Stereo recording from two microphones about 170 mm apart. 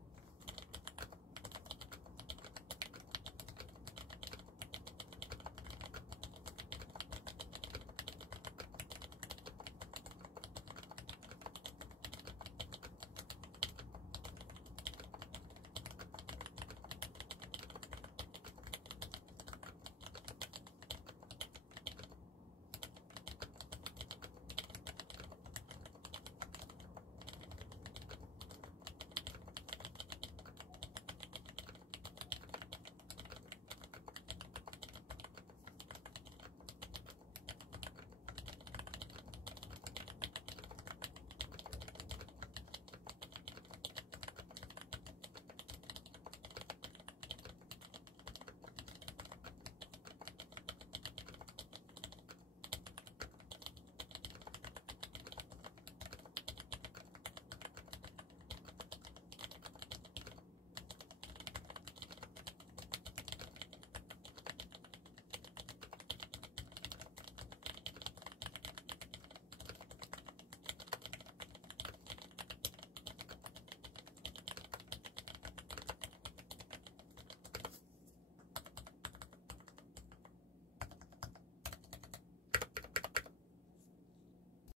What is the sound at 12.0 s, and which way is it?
Typing, 25° right (ahead or behind).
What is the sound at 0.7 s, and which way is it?
Typing, 30° right (ahead or behind).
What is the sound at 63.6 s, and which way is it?
Typing, 30° right (ahead or behind).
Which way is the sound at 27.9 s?
30° right (ahead or behind).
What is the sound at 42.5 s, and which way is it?
Typing, 30° right (ahead or behind).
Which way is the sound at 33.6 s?
30° right (ahead or behind).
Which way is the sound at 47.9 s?
25° right (ahead or behind).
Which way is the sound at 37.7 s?
25° right (ahead or behind).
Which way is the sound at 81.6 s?
35° right (ahead or behind).